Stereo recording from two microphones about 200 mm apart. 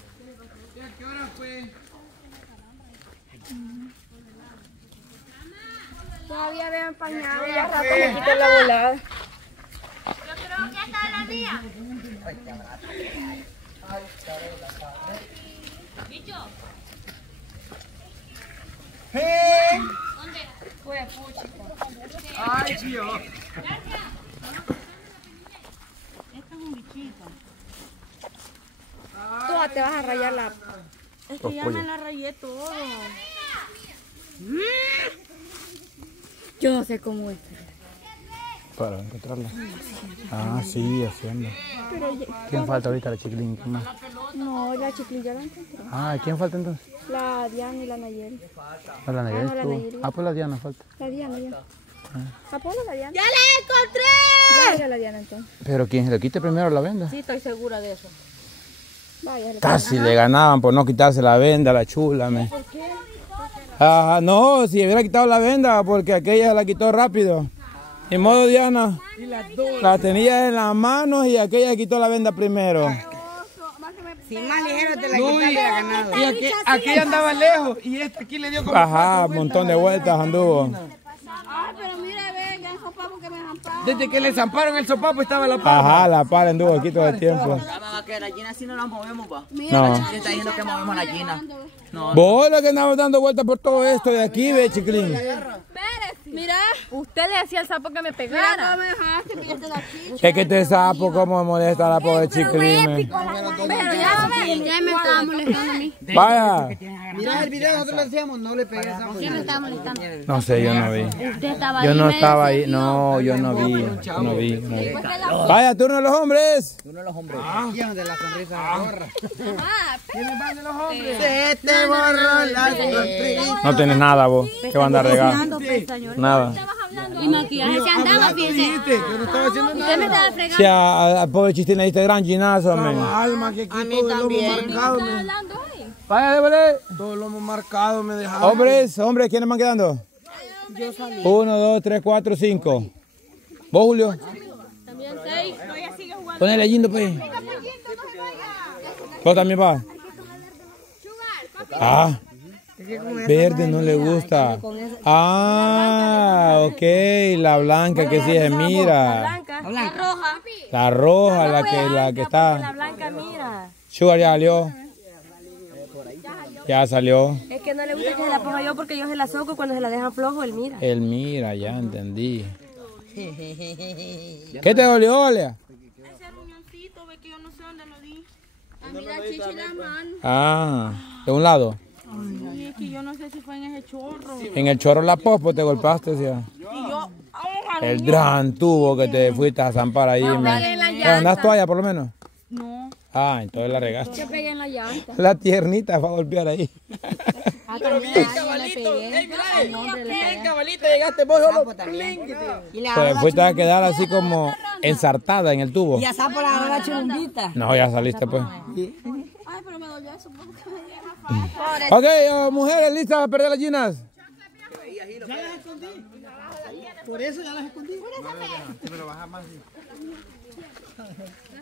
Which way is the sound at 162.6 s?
5° right (ahead or behind).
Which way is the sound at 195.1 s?
20° left (ahead or behind).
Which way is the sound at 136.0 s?
10° right (ahead or behind).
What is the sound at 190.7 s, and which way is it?
Speech, 65° left (ahead or behind).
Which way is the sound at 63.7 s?
20° left (ahead or behind).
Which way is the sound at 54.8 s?
70° left (ahead or behind).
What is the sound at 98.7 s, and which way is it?
A man's voice, 50° right (ahead or behind).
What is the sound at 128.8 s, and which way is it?
Speech, 50° left (ahead or behind).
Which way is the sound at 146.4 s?
25° left (ahead or behind).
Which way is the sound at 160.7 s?
25° left (ahead or behind).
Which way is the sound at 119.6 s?
40° left (ahead or behind).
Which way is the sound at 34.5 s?
15° right (ahead or behind).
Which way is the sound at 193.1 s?
25° left (ahead or behind).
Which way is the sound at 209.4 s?
20° left (ahead or behind).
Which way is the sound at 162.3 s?
25° left (ahead or behind).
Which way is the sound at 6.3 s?
25° left (ahead or behind).